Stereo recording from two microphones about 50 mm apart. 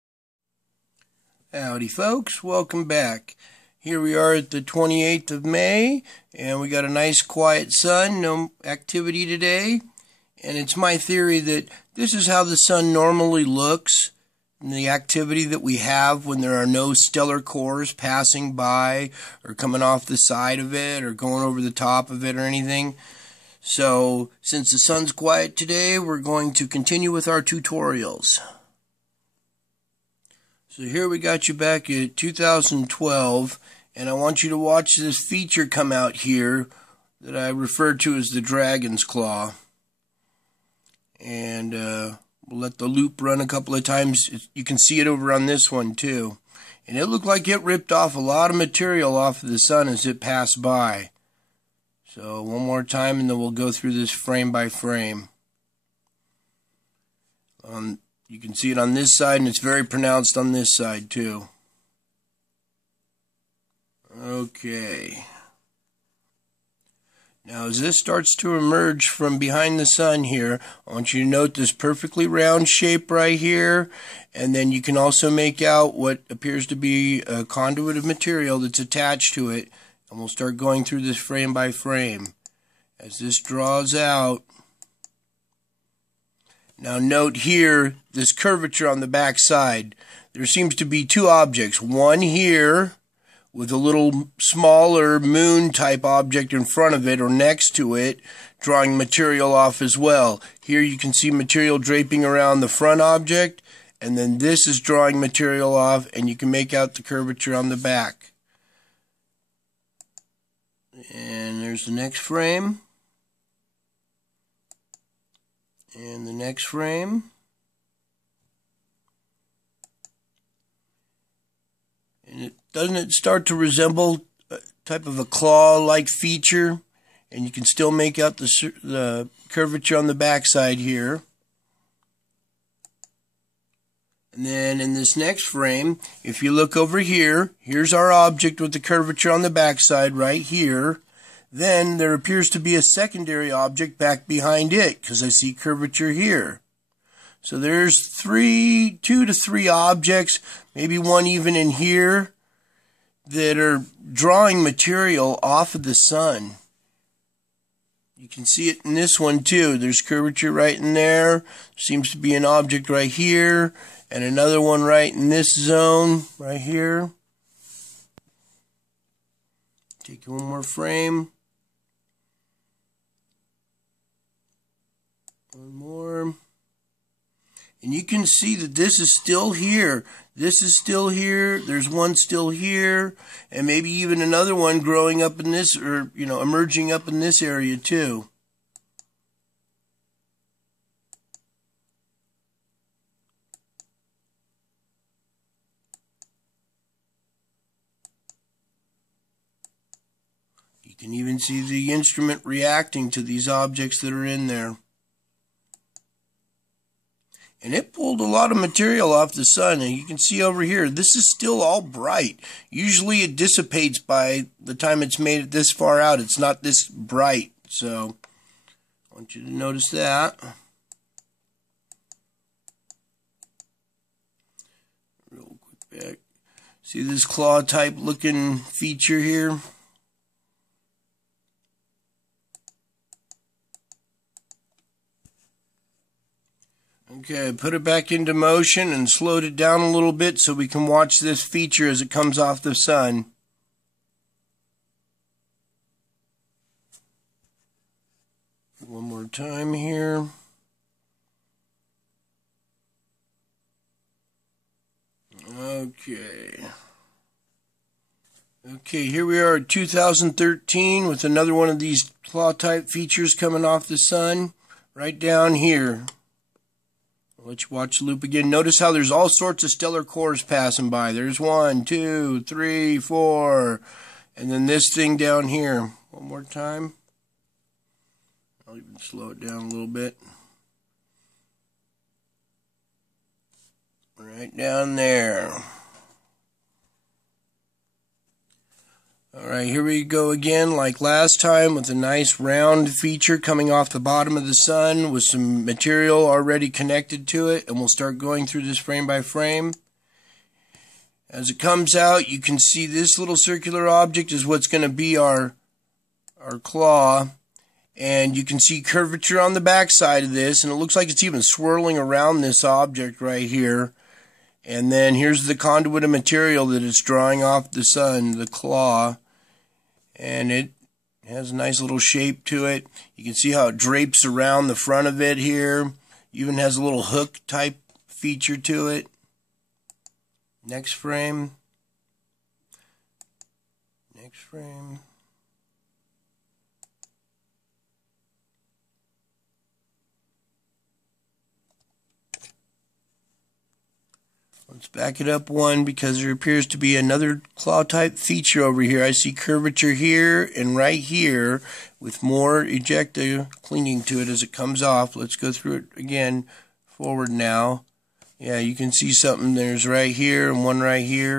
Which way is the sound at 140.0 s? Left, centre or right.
Right.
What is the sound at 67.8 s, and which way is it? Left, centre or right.
Speech, left.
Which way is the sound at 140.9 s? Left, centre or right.
Right.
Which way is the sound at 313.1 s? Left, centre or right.
Centre.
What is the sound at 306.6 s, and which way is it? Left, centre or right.
Speech, centre.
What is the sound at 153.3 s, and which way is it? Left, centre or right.
Speech, centre.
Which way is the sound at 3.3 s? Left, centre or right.
Centre.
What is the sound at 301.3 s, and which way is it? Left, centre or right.
Speech, centre.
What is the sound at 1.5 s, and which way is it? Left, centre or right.
Speech, right.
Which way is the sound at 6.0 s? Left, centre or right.
Centre.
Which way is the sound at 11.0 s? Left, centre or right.
Right.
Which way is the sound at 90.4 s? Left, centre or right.
Centre.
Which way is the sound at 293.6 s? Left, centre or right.
Centre.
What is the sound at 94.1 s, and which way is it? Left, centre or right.
Speech, centre.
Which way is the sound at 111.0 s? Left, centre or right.
Centre.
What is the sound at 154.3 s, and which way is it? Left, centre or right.
Speech, right.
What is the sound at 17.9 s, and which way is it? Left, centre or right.
Speech, centre.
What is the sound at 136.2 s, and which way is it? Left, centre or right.
Speech, centre.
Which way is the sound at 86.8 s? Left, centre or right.
Centre.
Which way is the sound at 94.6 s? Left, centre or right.
Centre.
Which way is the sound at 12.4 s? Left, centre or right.
Centre.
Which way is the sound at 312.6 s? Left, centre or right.
Right.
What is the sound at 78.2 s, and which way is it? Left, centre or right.
Speech, centre.